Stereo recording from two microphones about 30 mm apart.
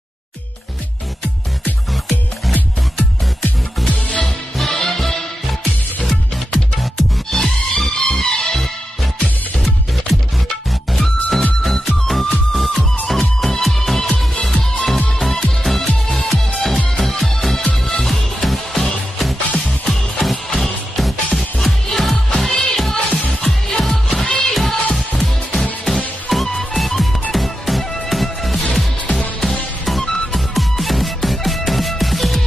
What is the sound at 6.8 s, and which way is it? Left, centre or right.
Music, centre.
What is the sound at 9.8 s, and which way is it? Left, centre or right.
Music, centre.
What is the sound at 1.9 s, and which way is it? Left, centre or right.
Music, centre.